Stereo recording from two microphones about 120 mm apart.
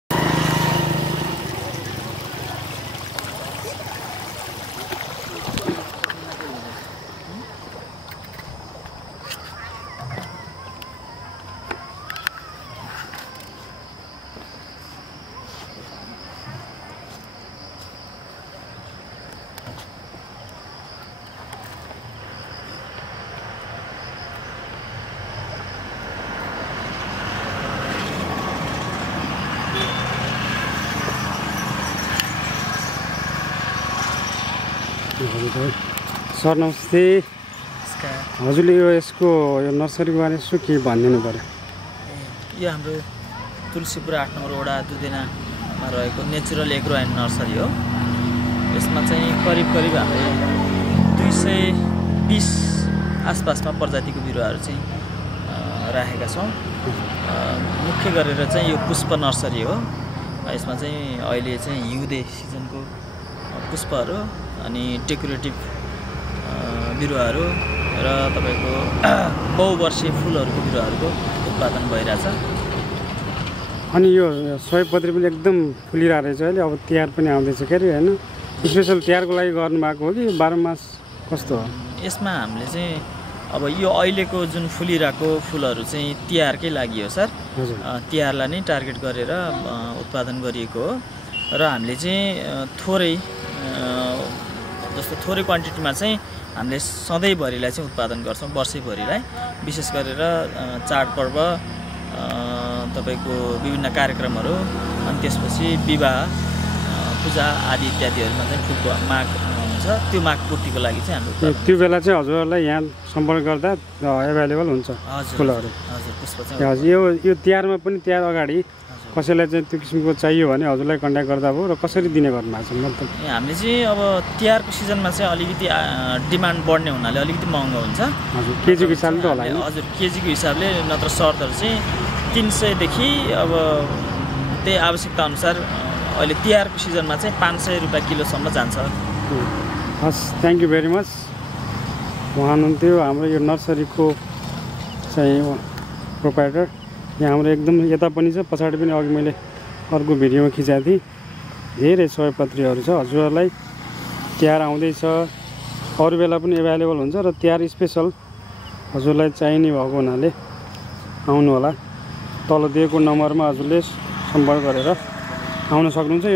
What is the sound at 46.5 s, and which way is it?
Speech, 5° left (ahead or behind).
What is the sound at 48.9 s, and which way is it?
Speech, 55° left (ahead or behind).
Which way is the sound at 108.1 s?
45° left (ahead or behind).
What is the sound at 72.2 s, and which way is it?
Speech, 45° left (ahead or behind).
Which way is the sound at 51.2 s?
5° left (ahead or behind).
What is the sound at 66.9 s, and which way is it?
Speech, 5° left (ahead or behind).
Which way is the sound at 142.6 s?
10° left (ahead or behind).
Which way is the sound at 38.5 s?
10° left (ahead or behind).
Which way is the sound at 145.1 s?
5° left (ahead or behind).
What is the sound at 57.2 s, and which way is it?
Speech, 45° left (ahead or behind).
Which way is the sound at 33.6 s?
35° left (ahead or behind).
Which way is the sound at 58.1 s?
5° left (ahead or behind).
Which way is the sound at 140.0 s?
10° left (ahead or behind).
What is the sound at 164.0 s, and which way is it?
Vehicle, 40° left (ahead or behind).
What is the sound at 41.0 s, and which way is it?
Speech, 30° left (ahead or behind).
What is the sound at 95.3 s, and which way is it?
Speech, centre (ahead or behind).